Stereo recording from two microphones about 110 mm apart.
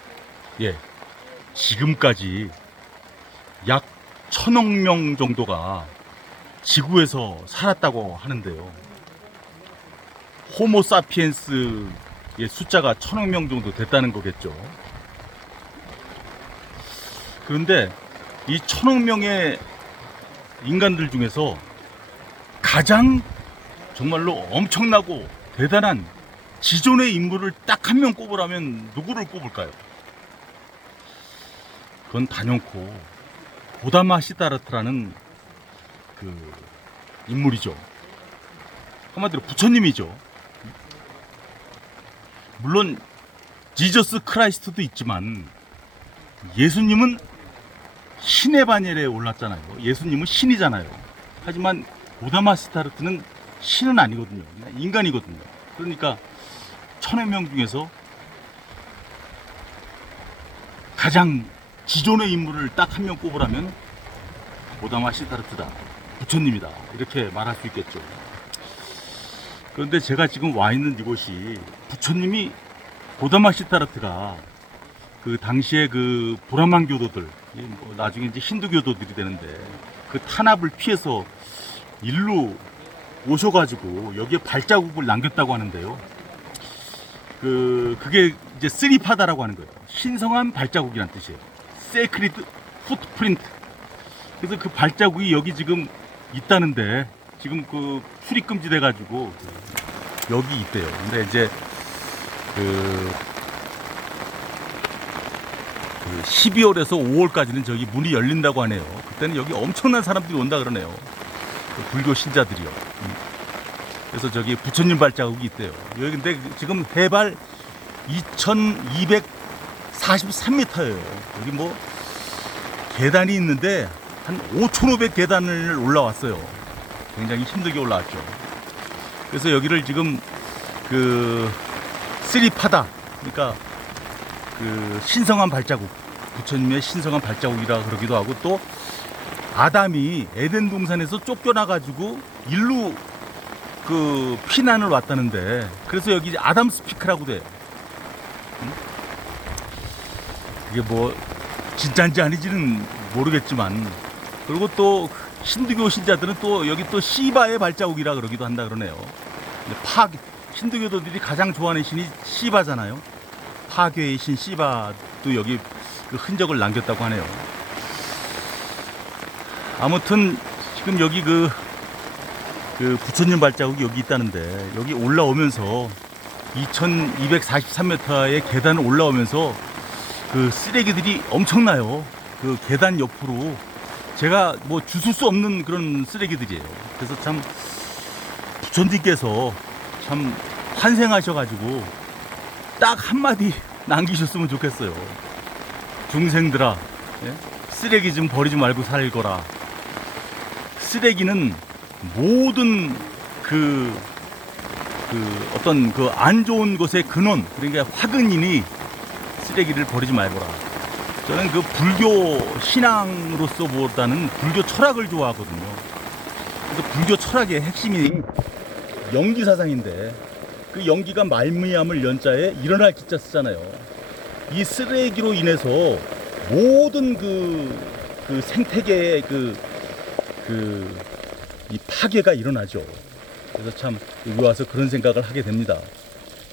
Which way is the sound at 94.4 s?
10° left (ahead or behind).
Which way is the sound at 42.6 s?
10° left (ahead or behind).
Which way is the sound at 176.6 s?
10° left (ahead or behind).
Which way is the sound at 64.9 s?
10° left (ahead or behind).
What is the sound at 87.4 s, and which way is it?
Speech, 15° left (ahead or behind).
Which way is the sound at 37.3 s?
10° left (ahead or behind).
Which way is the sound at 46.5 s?
10° left (ahead or behind).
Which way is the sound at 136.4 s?
5° left (ahead or behind).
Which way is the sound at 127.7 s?
5° right (ahead or behind).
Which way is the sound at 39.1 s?
10° left (ahead or behind).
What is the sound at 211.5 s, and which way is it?
Speech, 15° left (ahead or behind).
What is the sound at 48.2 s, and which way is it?
Speech, 5° left (ahead or behind).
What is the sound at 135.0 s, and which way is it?
Speech, 20° left (ahead or behind).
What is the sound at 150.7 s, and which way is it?
Speech, 15° left (ahead or behind).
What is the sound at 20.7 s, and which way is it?
Speech, 10° left (ahead or behind).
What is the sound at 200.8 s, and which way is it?
Speech, 15° left (ahead or behind).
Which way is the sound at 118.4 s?
5° left (ahead or behind).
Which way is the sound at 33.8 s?
10° left (ahead or behind).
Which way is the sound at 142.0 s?
10° left (ahead or behind).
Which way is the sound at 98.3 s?
15° left (ahead or behind).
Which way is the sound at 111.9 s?
10° left (ahead or behind).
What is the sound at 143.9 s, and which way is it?
Speech, 5° left (ahead or behind).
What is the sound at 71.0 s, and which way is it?
Speech, 25° left (ahead or behind).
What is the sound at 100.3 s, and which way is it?
Speech, 25° left (ahead or behind).